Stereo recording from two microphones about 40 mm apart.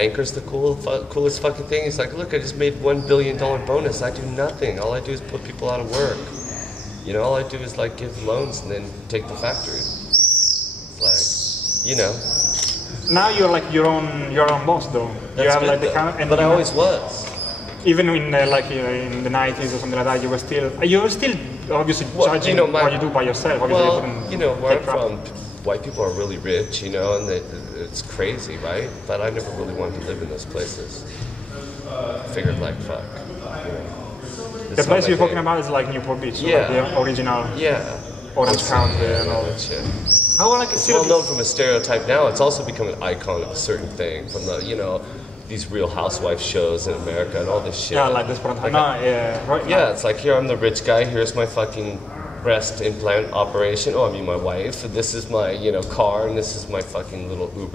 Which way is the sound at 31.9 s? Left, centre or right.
Centre.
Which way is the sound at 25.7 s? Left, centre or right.
Centre.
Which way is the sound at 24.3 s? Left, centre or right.
Centre.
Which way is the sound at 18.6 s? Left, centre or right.
Centre.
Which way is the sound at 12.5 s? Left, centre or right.
Centre.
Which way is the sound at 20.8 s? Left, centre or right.
Left.